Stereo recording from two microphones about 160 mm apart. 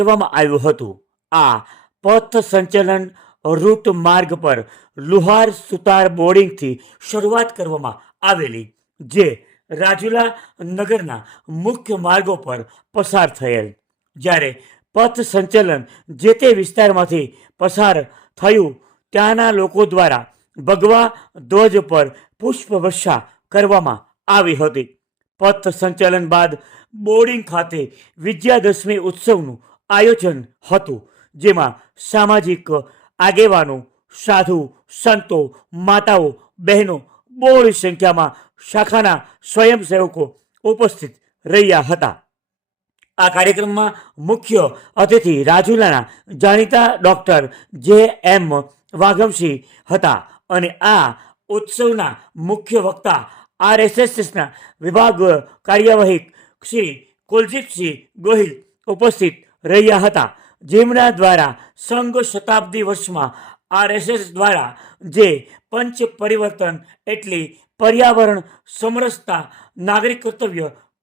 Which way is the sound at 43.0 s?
45° right (ahead or behind).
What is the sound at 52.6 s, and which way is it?
Speech, 40° right (ahead or behind).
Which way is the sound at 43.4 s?
40° right (ahead or behind).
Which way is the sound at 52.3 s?
25° right (ahead or behind).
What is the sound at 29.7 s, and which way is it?
A man's voice, 45° right (ahead or behind).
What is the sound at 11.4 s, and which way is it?
Speech, 25° right (ahead or behind).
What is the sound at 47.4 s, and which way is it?
Speech, 40° right (ahead or behind).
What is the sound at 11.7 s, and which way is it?
A man's voice, 40° right (ahead or behind).